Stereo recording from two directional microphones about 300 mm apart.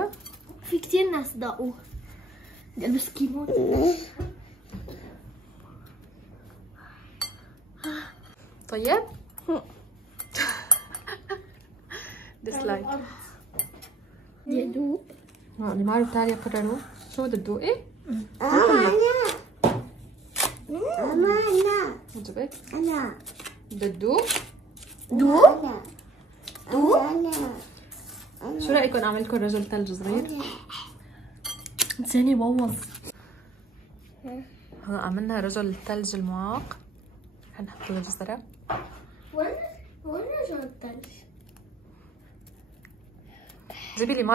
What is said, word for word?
في كتير ناس ضاقوا بيلبس كيمونو. طيب ديسلايك يدوب. اللي معه بتاعي قرروا شو بدك تدوقي؟ انا انا انا عجبك؟ انا بدك تدوق؟ دوق؟ دوق؟ شو رأيكم اعمل لكم رجل ثلج صغير؟ لساني بوظ. هلا عملنا رجل الثلج المعاق. هنحط له جزرة. وين وين رجل الثلج؟ جيبي لي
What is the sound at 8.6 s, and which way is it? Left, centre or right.
A woman's voice, centre.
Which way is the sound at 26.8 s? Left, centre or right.
Centre.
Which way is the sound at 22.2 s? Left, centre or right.
Centre.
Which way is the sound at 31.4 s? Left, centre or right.
Centre.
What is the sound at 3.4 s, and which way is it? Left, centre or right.
Speech, centre.